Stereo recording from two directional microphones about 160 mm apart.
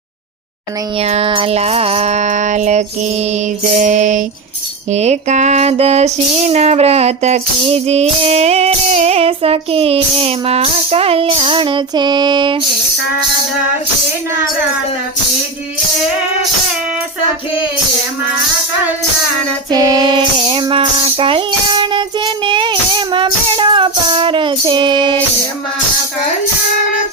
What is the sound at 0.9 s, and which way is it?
Music, 40° right (ahead or behind).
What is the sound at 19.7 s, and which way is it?
Music, 25° right (ahead or behind).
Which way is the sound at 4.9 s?
45° right (ahead or behind).